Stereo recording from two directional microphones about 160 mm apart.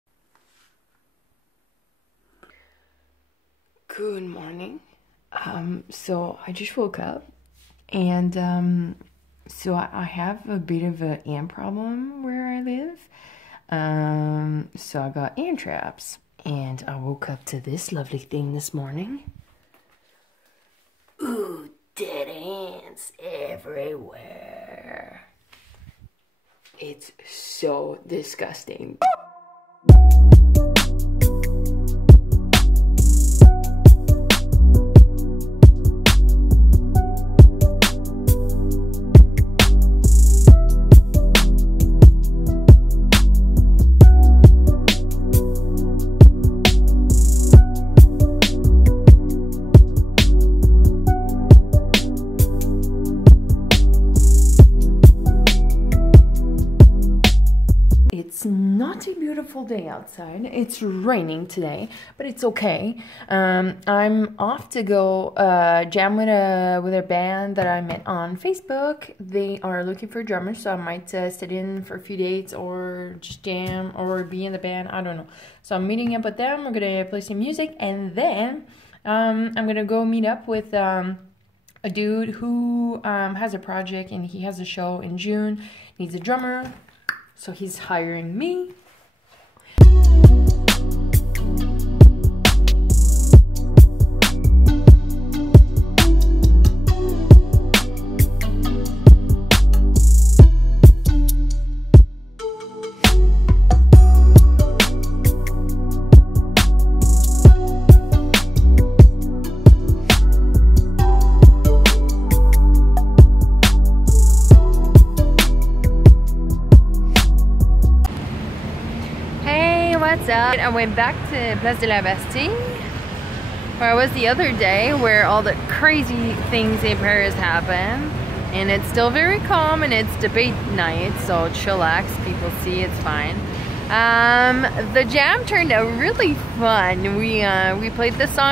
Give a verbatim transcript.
Good morning. Um, so I just woke up, and um, so I, I have a bit of an ant problem where I live. Um, so I got ant traps, and I woke up to this lovely thing this morning. Ooh, dead ants everywhere. It's so disgusting. It's not a beautiful day outside. It's raining today, but it's okay. Um, I'm off to go uh, jam with a with a band that I met on Facebook. They are looking for drummers, so I might uh, sit in for a few dates or just jam or be in the band. I don't know. So I'm meeting up with them. We're gonna play some music, and then um, I'm gonna go meet up with um, a dude who um, has a project, and he has a show in June. Needs a drummer. So he's hiring me. What's up? I went back to Place de la Bastille, where I was the other day, where all the crazy things in Paris happen, and it's still very calm, and it's debate night, so chillax, people see, it's fine. Um, the jam turned out really fun. We uh, we played the song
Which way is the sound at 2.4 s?
20° left (ahead or behind).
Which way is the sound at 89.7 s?
Centre (ahead or behind).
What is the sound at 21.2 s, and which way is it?
Throat clearing, 5° left (ahead or behind).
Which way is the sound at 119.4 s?
Centre (ahead or behind).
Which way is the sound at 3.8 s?
50° left (ahead or behind).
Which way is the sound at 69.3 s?
15° left (ahead or behind).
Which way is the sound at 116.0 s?
Centre (ahead or behind).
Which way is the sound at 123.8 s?
5° left (ahead or behind).